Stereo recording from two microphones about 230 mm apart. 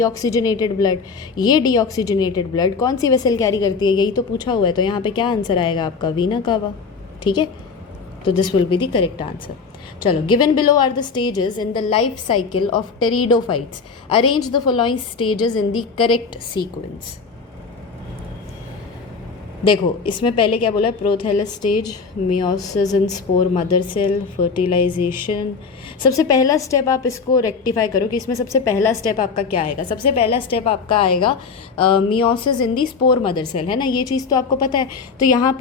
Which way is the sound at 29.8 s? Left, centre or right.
Left.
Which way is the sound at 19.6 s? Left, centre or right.
Left.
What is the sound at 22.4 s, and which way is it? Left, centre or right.
A woman's voice, centre.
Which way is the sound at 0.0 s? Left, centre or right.
Centre.